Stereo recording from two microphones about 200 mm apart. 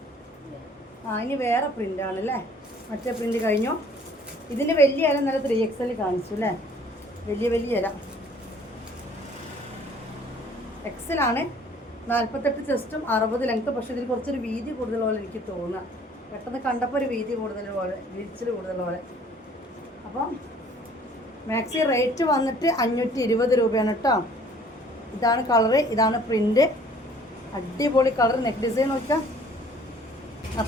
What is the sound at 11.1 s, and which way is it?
A woman's voice, 10° left (ahead or behind).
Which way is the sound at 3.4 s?
10° left (ahead or behind).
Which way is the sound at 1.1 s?
10° left (ahead or behind).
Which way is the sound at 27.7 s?
15° left (ahead or behind).